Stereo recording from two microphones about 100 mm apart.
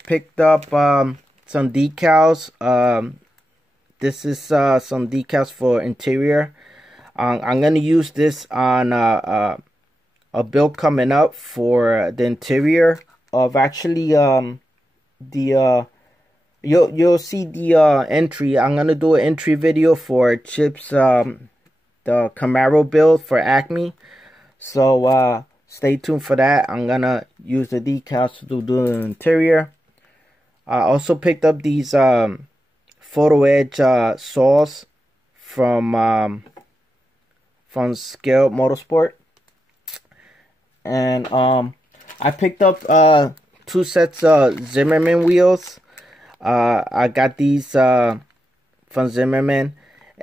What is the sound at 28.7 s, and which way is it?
Speech, 25° left (ahead or behind).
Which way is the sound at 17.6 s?
10° left (ahead or behind).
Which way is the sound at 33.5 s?
5° right (ahead or behind).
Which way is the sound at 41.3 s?
55° left (ahead or behind).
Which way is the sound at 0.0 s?
10° left (ahead or behind).